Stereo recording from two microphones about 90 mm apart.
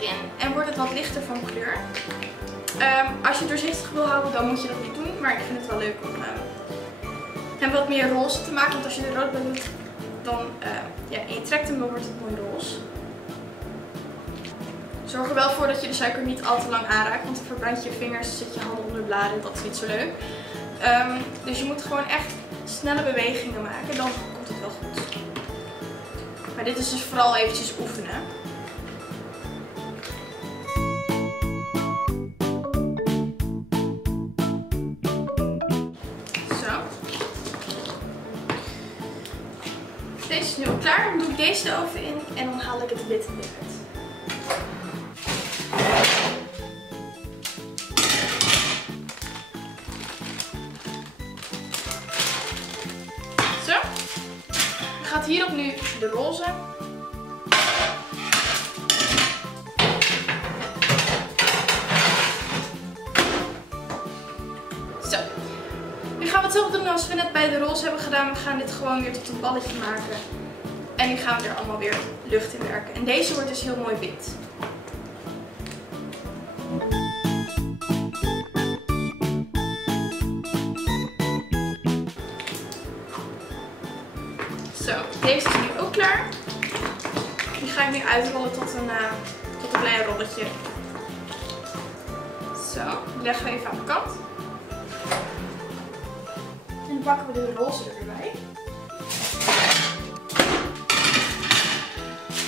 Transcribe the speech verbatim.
En wordt het wat lichter van kleur. Um, als je het doorzichtig wil houden, dan moet je dat niet doen. Maar ik vind het wel leuk om um, hem wat meer roze te maken. Want als je er rood bij doet, dan uh, ja, en je trekt hem, dan wordt het mooi roze. Zorg er wel voor dat je de suiker niet al te lang aanraakt. Want dan verbrandt je vingers, zit je handen onder bladen. Dat is niet zo leuk. Um, dus je moet gewoon echt snelle bewegingen maken. Dan komt het wel goed. Maar dit is dus vooral eventjes oefenen. Deze is nu al klaar, dan doe ik deze de oven in en dan haal ik het wit eruit. Zo. Dan gaat hierop nu de roze. Zo. Nu gaan we hetzelfde doen als we net bij de roze hebben gedaan. We gaan dit gewoon weer tot een balletje maken. En nu gaan we er allemaal weer lucht in werken. En deze wordt dus heel mooi wit. Zo, deze is nu ook klaar. Die ga ik nu uitrollen tot een, uh, tot een klein rolletje. Zo, die leggen we even aan de kant. En dan pakken we de roze er weer bij.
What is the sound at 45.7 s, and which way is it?
Drawer open or close, 15° left (ahead or behind).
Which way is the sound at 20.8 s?
5° left (ahead or behind).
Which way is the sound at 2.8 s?
5° left (ahead or behind).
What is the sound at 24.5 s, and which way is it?
Music, centre (ahead or behind).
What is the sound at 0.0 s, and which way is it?
Music, 5° left (ahead or behind).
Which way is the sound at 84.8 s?
5° left (ahead or behind).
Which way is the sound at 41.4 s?
5° left (ahead or behind).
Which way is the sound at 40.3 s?
10° left (ahead or behind).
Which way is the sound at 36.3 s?
10° left (ahead or behind).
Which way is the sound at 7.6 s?
5° left (ahead or behind).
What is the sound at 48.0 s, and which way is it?
Dishes, 10° right (ahead or behind).